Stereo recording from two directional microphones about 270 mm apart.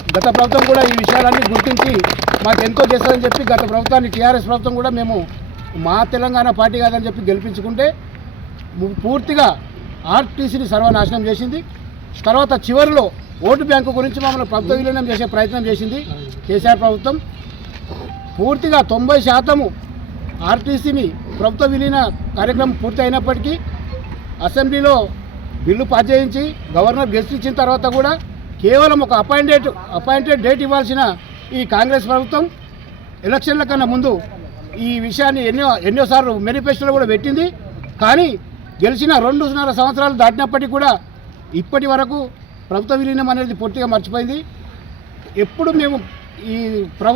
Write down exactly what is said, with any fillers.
గత ప్రభుత్వం కూడా ఈ విషయాలన్నీ గుర్తించి మాకు ఎంతో చేస్తారని చెప్పి గత ప్రభుత్వాన్ని టీఆర్ఎస్ ప్రభుత్వం కూడా మేము మా తెలంగాణ పార్టీ కాదని చెప్పి గెలిపించుకుంటే పూర్తిగా ఆర్టీసీని సర్వనాశనం చేసింది. తర్వాత చివరిలో ఓటు బ్యాంకు గురించి మమ్మల్ని ప్రభుత్వ విలీనం చేసే ప్రయత్నం చేసింది కేసీఆర్ ప్రభుత్వం. పూర్తిగా తొంభై శాతము ఆర్టీసీని ప్రభుత్వ విలీన కార్యక్రమం పూర్తి అయినప్పటికీ అసెంబ్లీలో బిల్లు పాస్ చేయించి గవర్నర్ గెస్ట్ ఇచ్చిన తర్వాత కూడా కేవలం ఒక అపాయింటెడ్ అపాయింటెడ్ డేట్ ఇవ్వాల్సిన ఈ కాంగ్రెస్ ప్రభుత్వం ఎలక్షన్ల కన్నా ముందు ఈ విషయాన్ని ఎన్నో ఎన్నోసార్లు మేనిఫెస్టోలో కూడా పెట్టింది. కానీ గెలిచిన రెండున్నర సంవత్సరాలు దాటినప్పటికీ కూడా ఇప్పటి వరకు ప్రభుత్వ విలీనం అనేది పూర్తిగా మర్చిపోయింది. ఎప్పుడు మేము ఈ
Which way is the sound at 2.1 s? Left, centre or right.
Right.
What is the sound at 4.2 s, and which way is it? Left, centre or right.
A man's voice, centre.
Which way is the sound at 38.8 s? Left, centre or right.
Centre.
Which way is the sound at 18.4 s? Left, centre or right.
Centre.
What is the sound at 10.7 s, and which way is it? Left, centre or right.
A man's voice, centre.